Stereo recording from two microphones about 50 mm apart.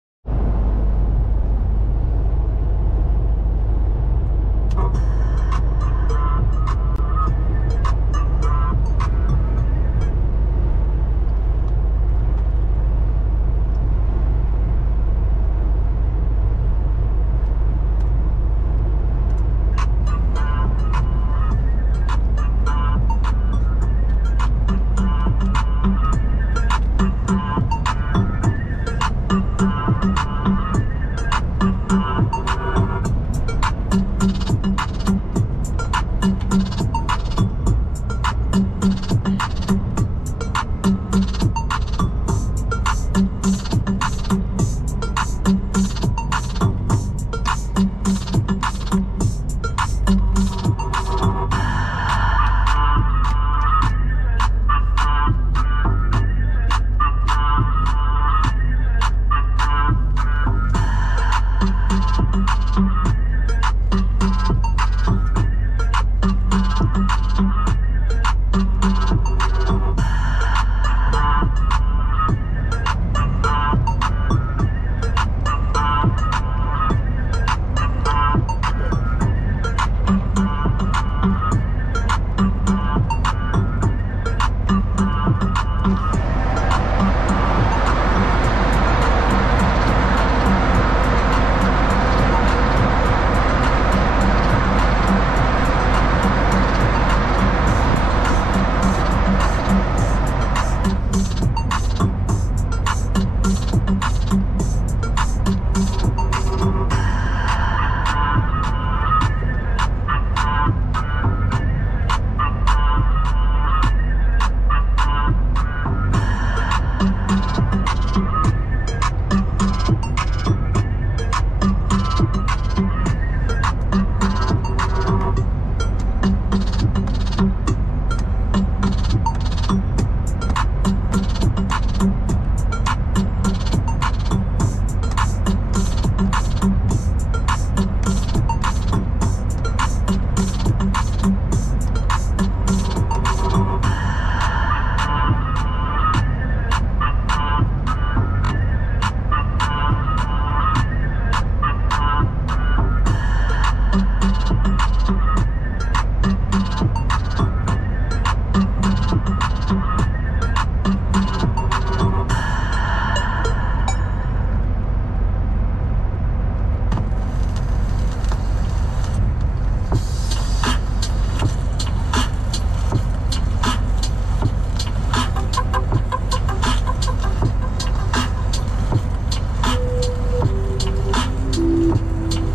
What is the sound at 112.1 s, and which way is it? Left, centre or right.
Fowl, centre.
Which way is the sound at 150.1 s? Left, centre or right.
Centre.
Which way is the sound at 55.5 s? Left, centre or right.
Centre.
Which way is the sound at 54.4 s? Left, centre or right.
Centre.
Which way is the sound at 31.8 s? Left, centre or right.
Centre.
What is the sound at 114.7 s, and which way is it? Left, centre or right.
Fowl, centre.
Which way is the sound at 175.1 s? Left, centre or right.
Centre.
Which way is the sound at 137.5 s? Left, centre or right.
Centre.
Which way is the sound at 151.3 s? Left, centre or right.
Centre.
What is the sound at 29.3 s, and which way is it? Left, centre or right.
Music, left.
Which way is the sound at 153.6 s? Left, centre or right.
Centre.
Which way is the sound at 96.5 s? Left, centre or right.
Centre.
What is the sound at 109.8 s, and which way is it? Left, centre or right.
Fowl, centre.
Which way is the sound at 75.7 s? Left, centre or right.
Centre.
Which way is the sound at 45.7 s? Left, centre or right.
Centre.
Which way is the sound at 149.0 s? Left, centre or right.
Centre.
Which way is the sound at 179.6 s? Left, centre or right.
Centre.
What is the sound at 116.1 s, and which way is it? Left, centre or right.
Music, centre.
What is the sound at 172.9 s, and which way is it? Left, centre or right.
Vehicle, centre.